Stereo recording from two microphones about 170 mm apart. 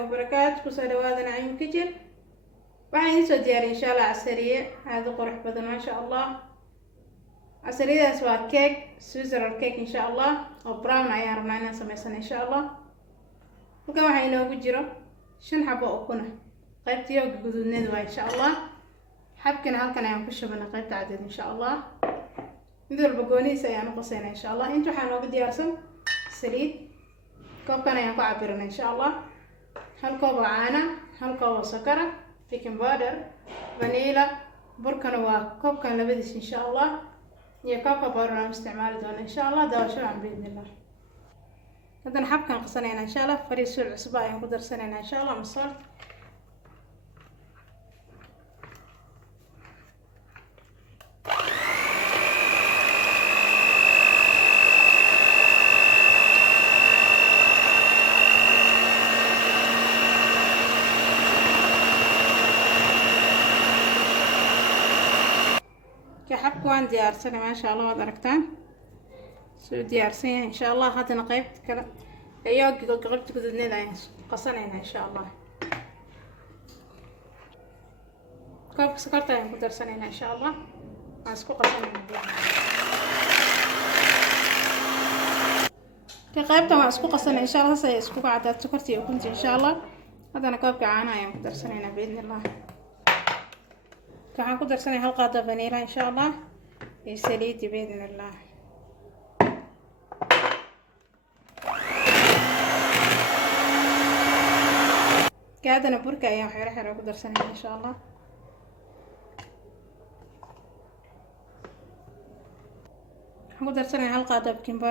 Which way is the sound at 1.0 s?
90° right.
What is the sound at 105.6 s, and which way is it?
Speech, 60° right (ahead or behind).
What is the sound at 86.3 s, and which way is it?
A woman's voice, 55° right (ahead or behind).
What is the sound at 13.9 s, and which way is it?
A woman's voice, 80° right.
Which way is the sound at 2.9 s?
80° right.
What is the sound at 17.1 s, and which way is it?
A woman's voice, 75° right (ahead or behind).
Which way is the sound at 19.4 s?
90° right.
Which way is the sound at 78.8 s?
75° right (ahead or behind).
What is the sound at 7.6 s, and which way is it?
A woman's voice, 80° right.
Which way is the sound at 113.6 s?
70° right (ahead or behind).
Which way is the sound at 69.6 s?
70° right (ahead or behind).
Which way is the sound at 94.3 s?
50° right (ahead or behind).